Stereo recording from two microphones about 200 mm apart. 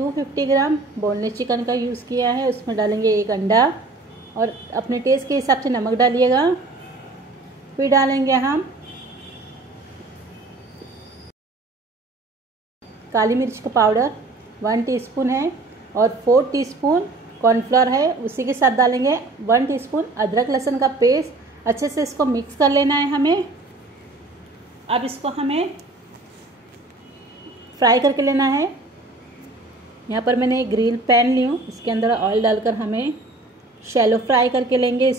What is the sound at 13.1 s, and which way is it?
A woman's voice, 15° right (ahead or behind).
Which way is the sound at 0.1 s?
20° right (ahead or behind).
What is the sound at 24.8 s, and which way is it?
A woman's voice, 30° right (ahead or behind).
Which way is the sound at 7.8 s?
15° right (ahead or behind).